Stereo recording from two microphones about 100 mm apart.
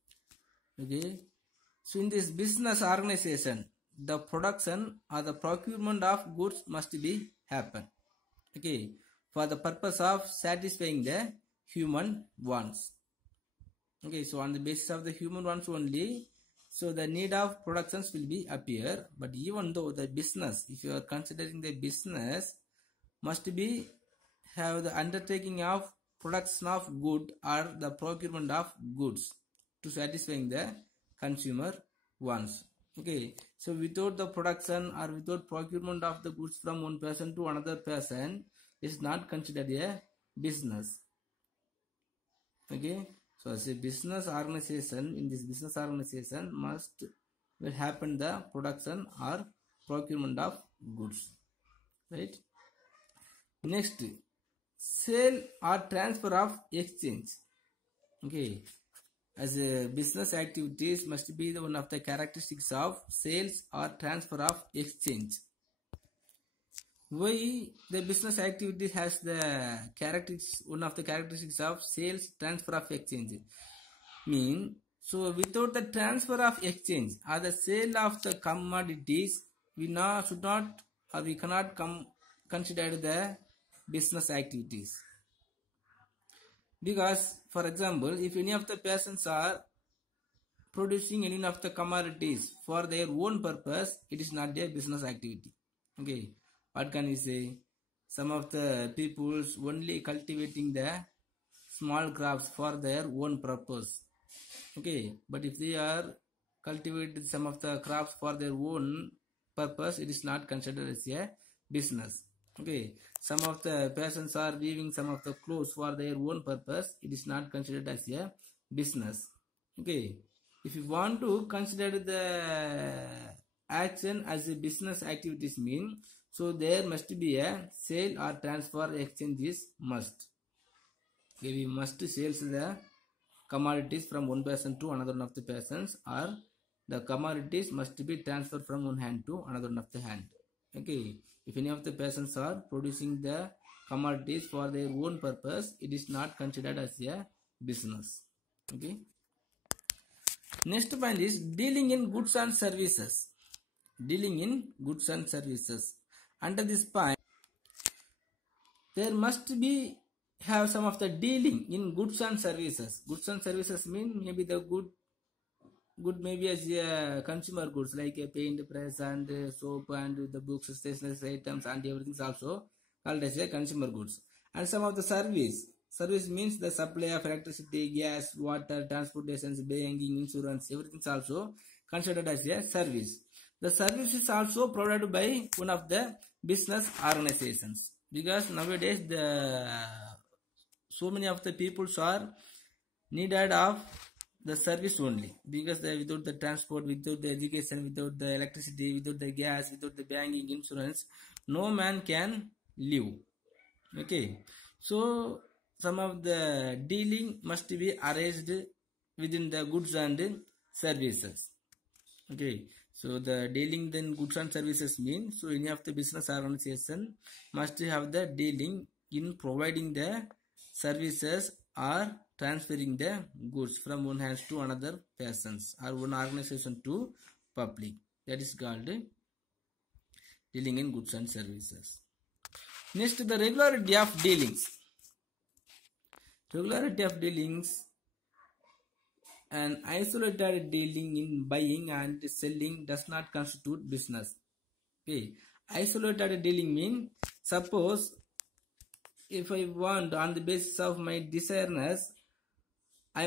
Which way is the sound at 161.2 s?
15° right (ahead or behind).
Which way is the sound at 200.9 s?
5° right (ahead or behind).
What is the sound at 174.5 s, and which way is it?
Speech, 30° right (ahead or behind).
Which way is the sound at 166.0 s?
10° right (ahead or behind).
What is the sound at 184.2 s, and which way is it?
Speech, 20° right (ahead or behind).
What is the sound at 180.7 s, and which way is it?
A man's voice, 15° right (ahead or behind).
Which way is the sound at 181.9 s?
15° right (ahead or behind).